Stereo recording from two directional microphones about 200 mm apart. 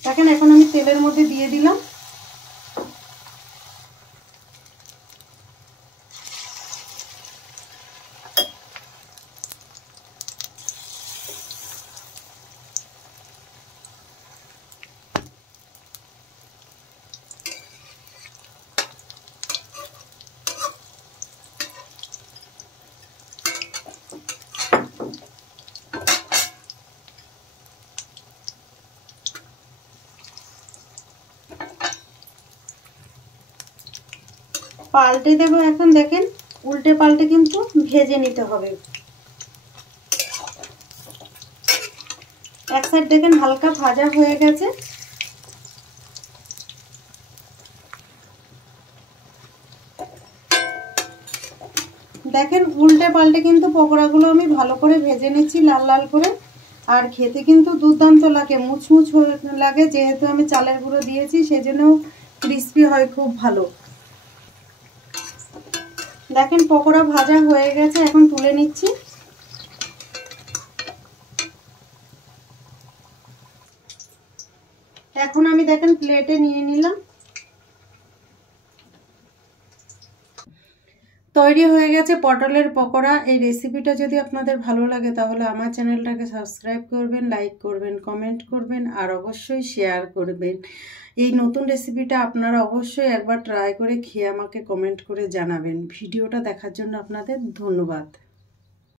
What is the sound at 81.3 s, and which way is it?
Speech, 40° right (ahead or behind).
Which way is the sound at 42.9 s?
35° right (ahead or behind).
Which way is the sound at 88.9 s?
45° right (ahead or behind).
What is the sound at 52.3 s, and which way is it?
A woman's voice, 40° right (ahead or behind).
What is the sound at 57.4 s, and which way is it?
A woman's voice, 40° right (ahead or behind).